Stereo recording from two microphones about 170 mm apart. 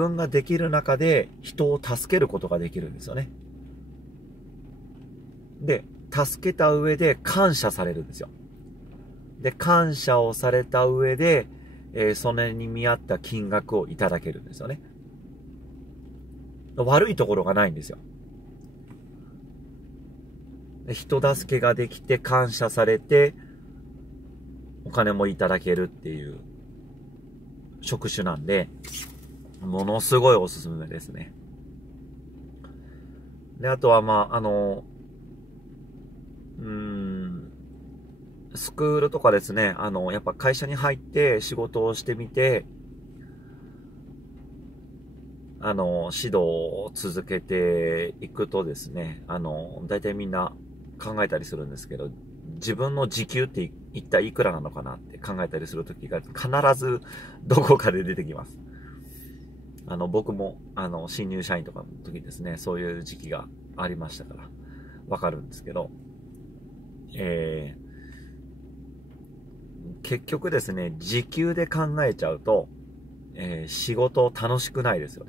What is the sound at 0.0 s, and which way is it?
Speech, 20° left (ahead or behind).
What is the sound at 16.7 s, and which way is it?
Speech, 25° left (ahead or behind).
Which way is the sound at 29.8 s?
20° left (ahead or behind).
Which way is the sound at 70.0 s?
20° left (ahead or behind).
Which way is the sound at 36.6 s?
20° left (ahead or behind).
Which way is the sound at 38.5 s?
20° left (ahead or behind).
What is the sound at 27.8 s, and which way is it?
Speech, 20° left (ahead or behind).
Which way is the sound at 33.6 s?
20° left (ahead or behind).